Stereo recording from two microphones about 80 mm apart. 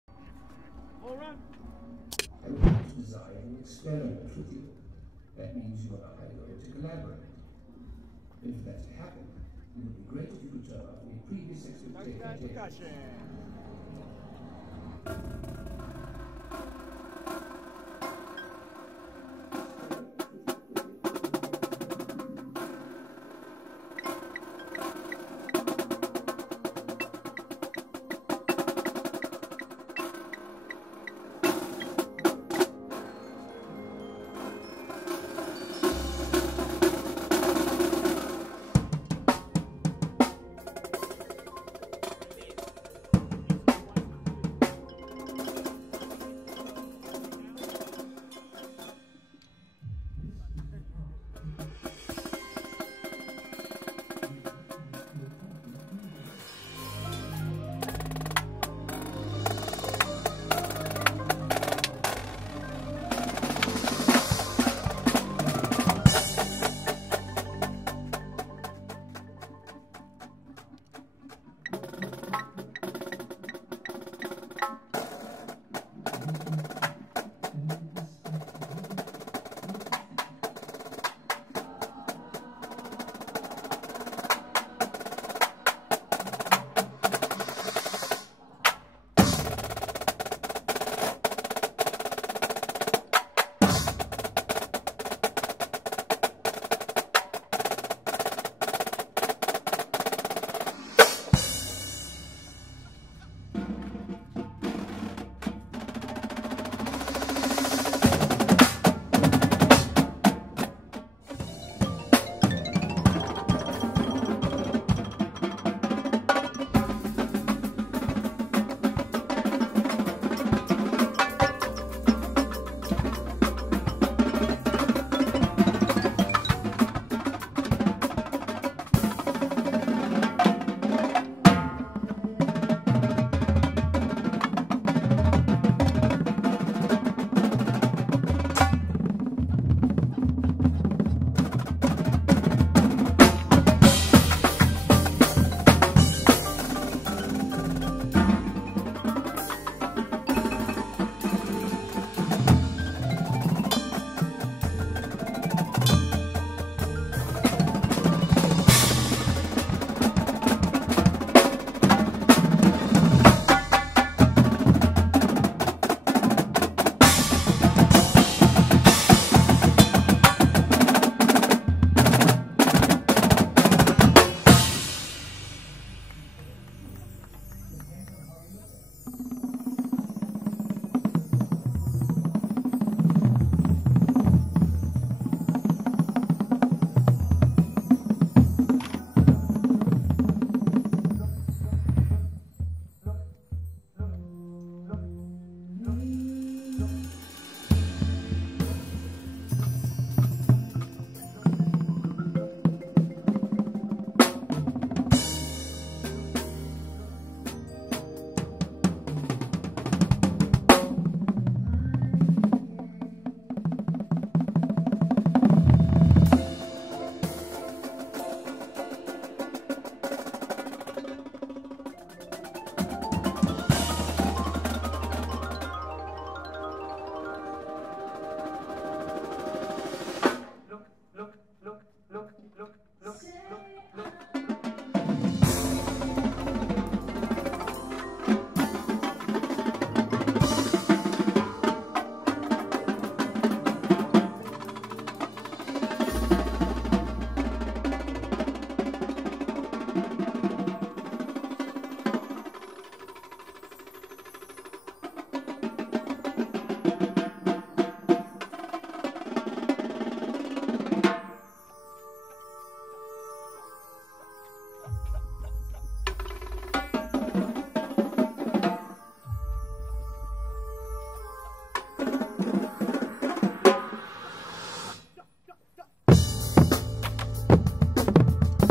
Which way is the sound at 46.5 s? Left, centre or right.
Left.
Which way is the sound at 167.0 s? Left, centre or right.
Centre.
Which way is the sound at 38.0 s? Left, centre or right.
Centre.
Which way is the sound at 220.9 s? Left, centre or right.
Centre.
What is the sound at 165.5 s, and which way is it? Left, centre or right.
Music, left.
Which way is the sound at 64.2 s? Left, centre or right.
Left.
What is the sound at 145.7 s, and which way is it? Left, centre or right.
Drum, centre.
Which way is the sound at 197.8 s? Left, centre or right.
Left.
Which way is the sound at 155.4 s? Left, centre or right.
Left.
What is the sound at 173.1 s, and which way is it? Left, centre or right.
Percussion, centre.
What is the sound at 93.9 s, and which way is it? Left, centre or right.
Percussion, left.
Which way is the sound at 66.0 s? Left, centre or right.
Left.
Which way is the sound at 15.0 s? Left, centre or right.
Left.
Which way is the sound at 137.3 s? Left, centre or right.
Centre.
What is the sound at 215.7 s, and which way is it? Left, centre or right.
Music, left.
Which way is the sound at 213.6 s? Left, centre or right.
Left.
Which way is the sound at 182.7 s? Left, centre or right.
Centre.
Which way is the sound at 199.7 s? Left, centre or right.
Left.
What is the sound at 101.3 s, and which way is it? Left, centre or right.
Music, left.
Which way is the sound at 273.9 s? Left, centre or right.
Right.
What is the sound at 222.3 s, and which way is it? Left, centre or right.
Music, right.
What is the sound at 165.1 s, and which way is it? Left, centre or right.
Wood block, left.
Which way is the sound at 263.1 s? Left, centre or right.
Right.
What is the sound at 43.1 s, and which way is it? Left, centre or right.
Drum, left.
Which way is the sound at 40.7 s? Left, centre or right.
Right.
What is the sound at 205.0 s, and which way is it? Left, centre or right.
Drum, left.